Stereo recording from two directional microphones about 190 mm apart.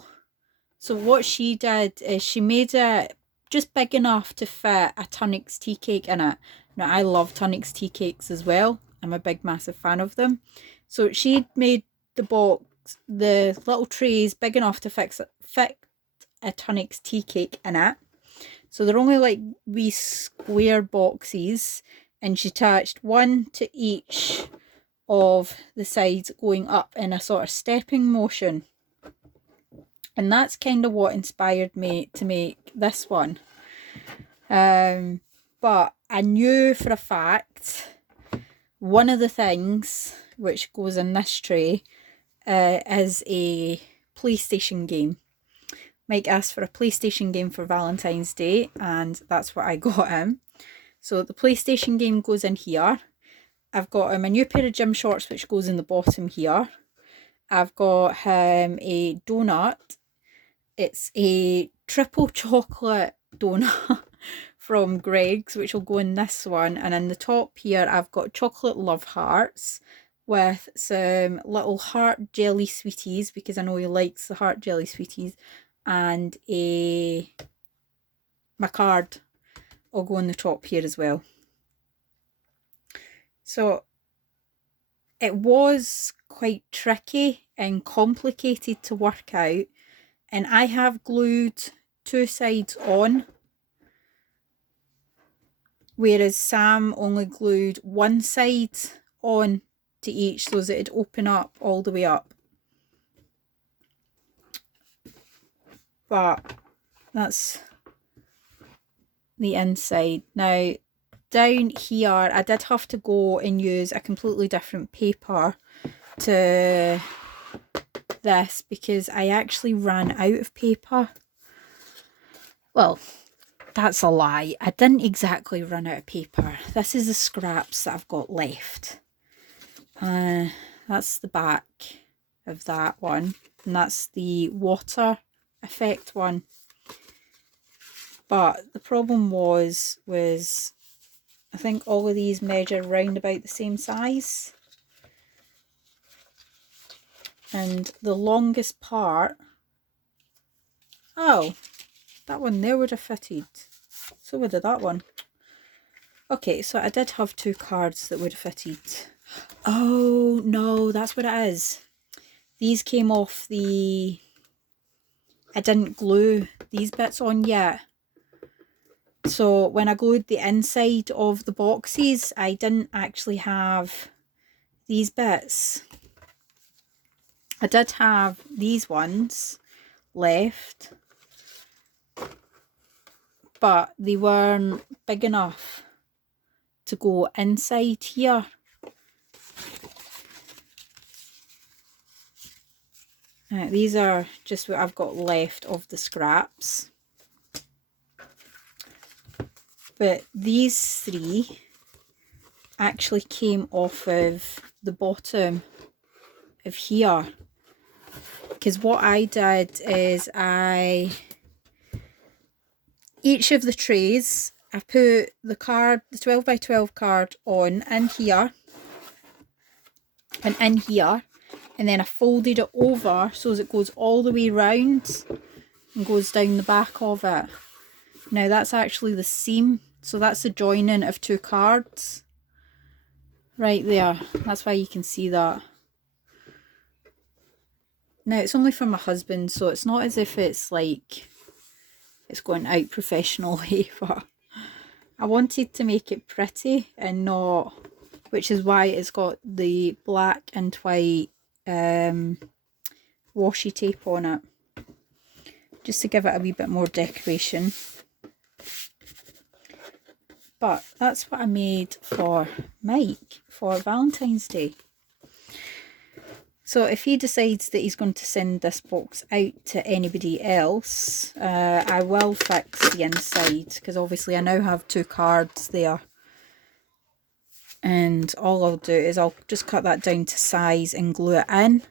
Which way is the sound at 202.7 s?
35° right (ahead or behind).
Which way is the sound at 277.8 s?
60° right (ahead or behind).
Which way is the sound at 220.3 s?
40° right (ahead or behind).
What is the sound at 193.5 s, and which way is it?
Speech, 35° right (ahead or behind).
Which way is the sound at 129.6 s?
20° right (ahead or behind).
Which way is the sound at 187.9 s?
35° right (ahead or behind).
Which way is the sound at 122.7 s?
50° right (ahead or behind).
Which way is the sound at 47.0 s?
45° right (ahead or behind).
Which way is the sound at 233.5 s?
35° right (ahead or behind).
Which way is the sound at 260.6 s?
35° right (ahead or behind).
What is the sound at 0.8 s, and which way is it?
Speech, 35° right (ahead or behind).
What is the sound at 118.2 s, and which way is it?
Speech, 40° right (ahead or behind).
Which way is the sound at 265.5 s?
55° right (ahead or behind).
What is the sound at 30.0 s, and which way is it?
Speech, 30° right (ahead or behind).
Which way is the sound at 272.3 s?
5° right (ahead or behind).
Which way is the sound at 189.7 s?
30° right (ahead or behind).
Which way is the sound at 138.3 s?
35° right (ahead or behind).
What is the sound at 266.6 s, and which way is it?
Speech, 45° right (ahead or behind).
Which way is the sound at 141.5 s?
35° right (ahead or behind).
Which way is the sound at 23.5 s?
30° right (ahead or behind).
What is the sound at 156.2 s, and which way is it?
Speech, 30° right (ahead or behind).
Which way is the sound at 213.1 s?
50° right (ahead or behind).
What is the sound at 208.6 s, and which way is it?
Speech, 45° right (ahead or behind).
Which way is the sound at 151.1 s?
30° right (ahead or behind).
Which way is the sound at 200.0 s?
30° right (ahead or behind).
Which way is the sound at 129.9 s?
35° right (ahead or behind).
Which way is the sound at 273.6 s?
35° right (ahead or behind).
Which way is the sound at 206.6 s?
35° right (ahead or behind).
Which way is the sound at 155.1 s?
30° right (ahead or behind).